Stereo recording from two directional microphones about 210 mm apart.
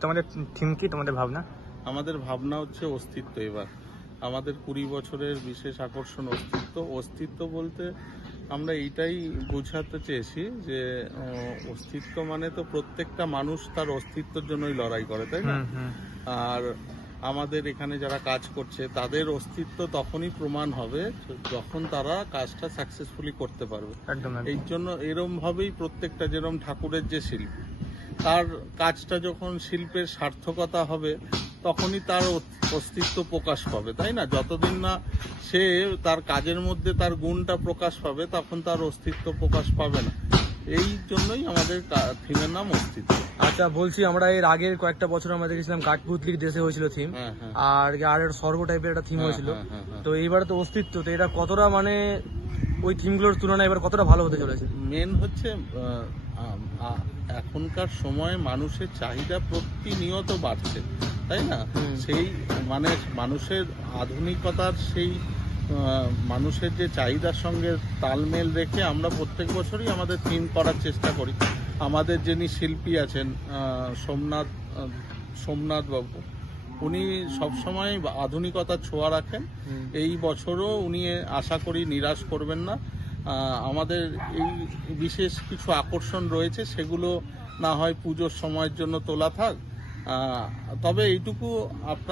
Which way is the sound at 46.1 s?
25° right (ahead or behind).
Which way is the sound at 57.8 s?
5° right (ahead or behind).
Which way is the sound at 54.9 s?
5° right (ahead or behind).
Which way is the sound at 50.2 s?
30° right (ahead or behind).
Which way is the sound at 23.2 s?
5° right (ahead or behind).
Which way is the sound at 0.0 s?
15° right (ahead or behind).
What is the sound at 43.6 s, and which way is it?
Speech, 30° right (ahead or behind).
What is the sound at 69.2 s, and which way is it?
Speech, centre (ahead or behind).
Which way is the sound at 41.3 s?
Centre (ahead or behind).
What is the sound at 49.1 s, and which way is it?
Speech, 10° right (ahead or behind).